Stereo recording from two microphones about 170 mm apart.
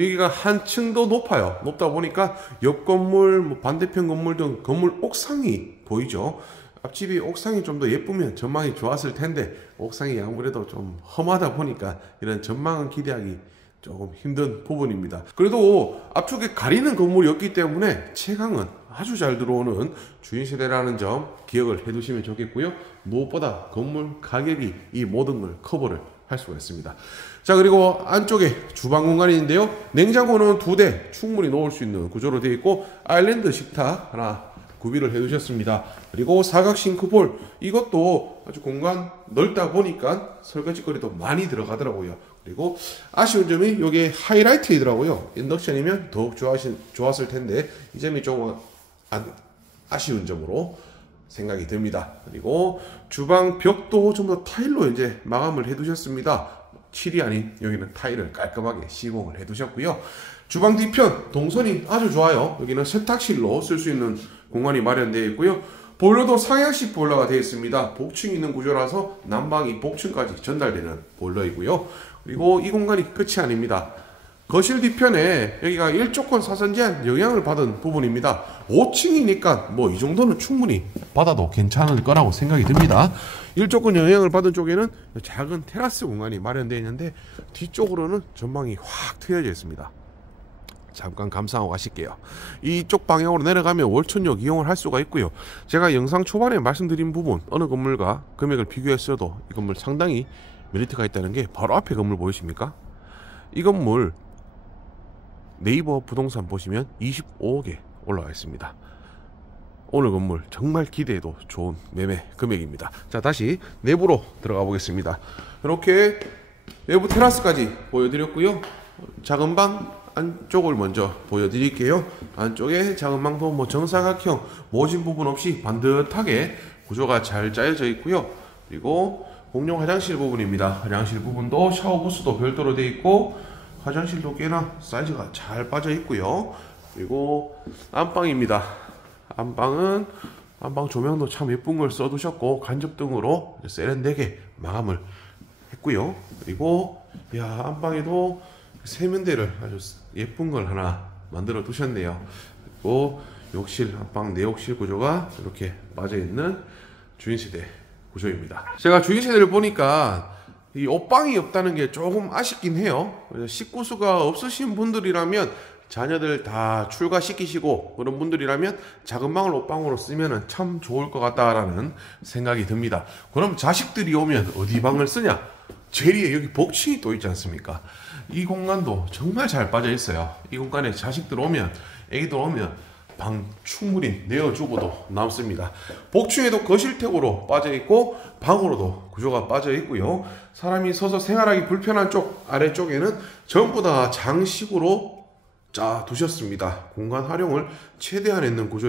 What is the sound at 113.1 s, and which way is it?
Speech, centre (ahead or behind).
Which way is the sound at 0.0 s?
10° right (ahead or behind).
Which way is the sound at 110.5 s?
5° right (ahead or behind).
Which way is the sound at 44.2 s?
30° right (ahead or behind).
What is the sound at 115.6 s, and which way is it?
A man's voice, 15° right (ahead or behind).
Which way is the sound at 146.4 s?
Centre (ahead or behind).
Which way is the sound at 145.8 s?
15° left (ahead or behind).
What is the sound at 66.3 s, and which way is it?
A man's voice, 20° right (ahead or behind).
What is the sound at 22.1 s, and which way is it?
A man's voice, 30° right (ahead or behind).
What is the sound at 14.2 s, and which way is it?
Speech, 15° right (ahead or behind).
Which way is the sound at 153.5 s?
5° right (ahead or behind).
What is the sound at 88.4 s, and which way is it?
Speech, 15° right (ahead or behind).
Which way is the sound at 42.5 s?
25° right (ahead or behind).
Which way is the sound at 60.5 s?
25° right (ahead or behind).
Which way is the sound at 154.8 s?
5° right (ahead or behind).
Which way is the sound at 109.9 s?
15° right (ahead or behind).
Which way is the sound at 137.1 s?
15° left (ahead or behind).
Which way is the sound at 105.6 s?
15° right (ahead or behind).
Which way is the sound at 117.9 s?
30° right (ahead or behind).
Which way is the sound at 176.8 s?
5° right (ahead or behind).